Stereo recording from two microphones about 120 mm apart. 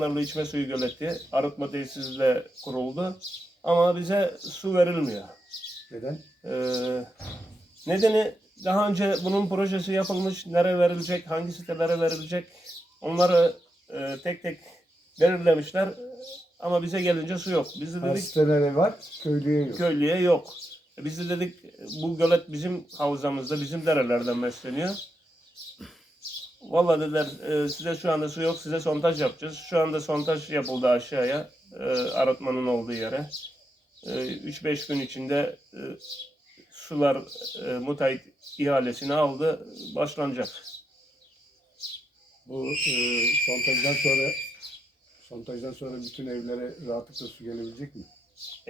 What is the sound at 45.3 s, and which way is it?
Speech, 25° left (ahead or behind).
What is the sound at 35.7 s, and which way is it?
Speech, 25° right (ahead or behind).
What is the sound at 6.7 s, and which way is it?
Speech, 10° right (ahead or behind).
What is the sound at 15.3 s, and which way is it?
Speech, 5° right (ahead or behind).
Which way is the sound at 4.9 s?
20° right (ahead or behind).